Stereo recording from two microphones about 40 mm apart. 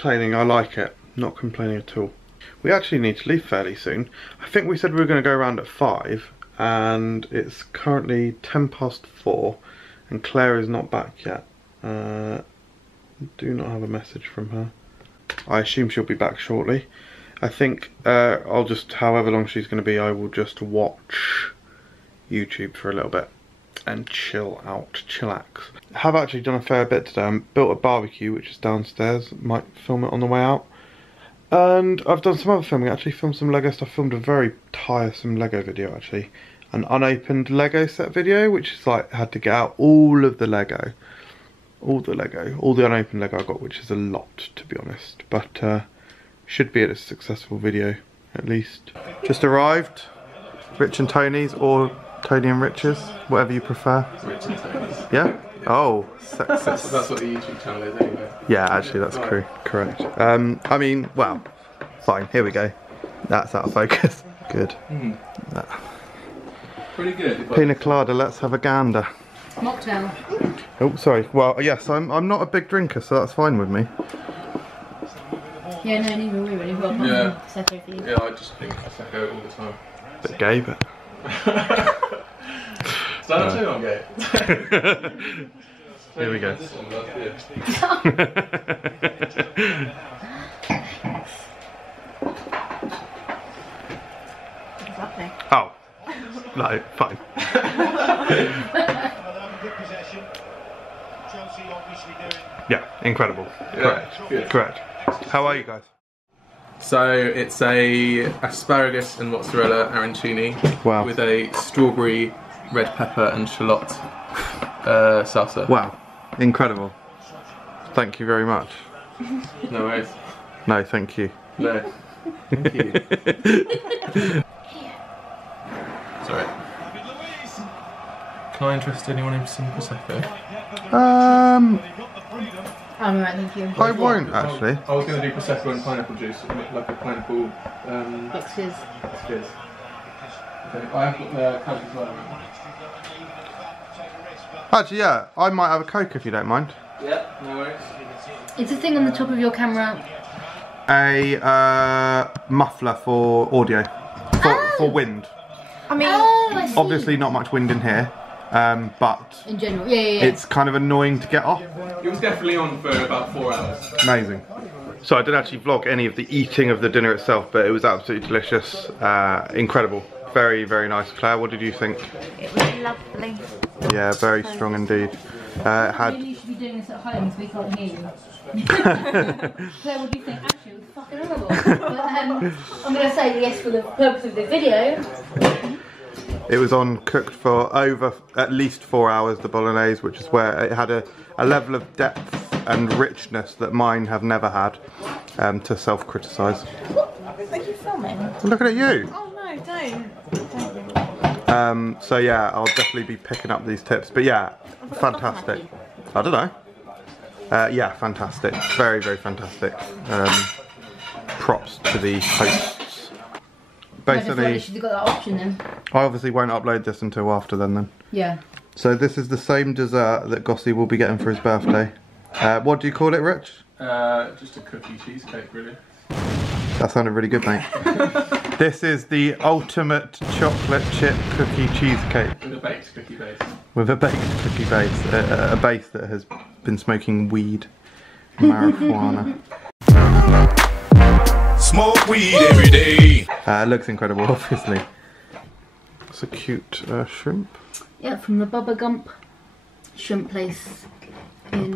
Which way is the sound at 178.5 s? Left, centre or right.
Centre.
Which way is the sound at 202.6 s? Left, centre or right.
Centre.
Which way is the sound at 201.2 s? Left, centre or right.
Centre.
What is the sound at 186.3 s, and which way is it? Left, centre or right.
Music, centre.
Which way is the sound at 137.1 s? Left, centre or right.
Centre.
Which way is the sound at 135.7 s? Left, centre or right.
Centre.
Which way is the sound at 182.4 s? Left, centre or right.
Centre.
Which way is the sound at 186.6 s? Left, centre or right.
Centre.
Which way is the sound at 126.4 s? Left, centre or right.
Centre.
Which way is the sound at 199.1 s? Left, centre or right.
Centre.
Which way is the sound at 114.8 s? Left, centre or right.
Centre.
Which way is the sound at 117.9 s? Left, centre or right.
Centre.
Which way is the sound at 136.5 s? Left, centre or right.
Centre.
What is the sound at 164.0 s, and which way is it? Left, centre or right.
A man's voice, centre.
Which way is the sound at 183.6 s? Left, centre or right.
Centre.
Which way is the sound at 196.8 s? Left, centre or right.
Centre.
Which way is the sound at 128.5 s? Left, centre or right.
Centre.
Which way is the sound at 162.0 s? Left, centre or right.
Right.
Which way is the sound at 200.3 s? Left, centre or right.
Centre.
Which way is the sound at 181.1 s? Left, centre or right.
Centre.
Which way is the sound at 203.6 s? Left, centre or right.
Right.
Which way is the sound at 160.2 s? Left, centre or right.
Centre.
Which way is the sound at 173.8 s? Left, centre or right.
Centre.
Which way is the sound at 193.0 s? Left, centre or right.
Centre.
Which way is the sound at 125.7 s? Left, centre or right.
Centre.